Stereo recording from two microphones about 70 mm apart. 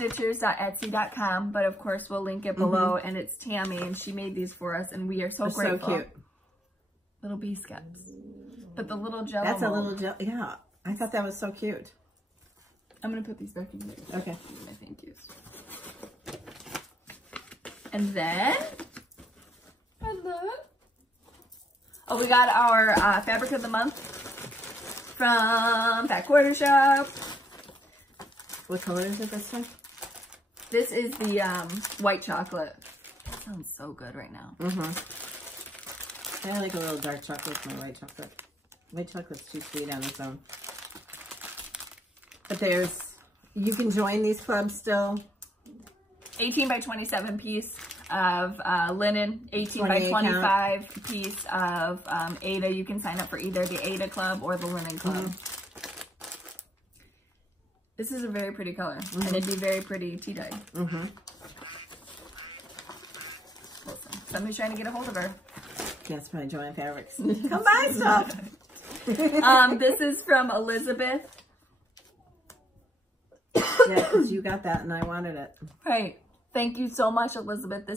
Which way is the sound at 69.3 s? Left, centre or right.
Left.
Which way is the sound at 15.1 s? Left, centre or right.
Left.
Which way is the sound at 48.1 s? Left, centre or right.
Left.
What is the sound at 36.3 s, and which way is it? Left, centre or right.
Crumpling, right.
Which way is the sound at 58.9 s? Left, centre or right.
Left.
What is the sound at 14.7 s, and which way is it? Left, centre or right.
Speech, left.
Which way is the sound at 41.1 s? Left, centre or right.
Right.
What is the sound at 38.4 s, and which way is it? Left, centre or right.
Typewriter, right.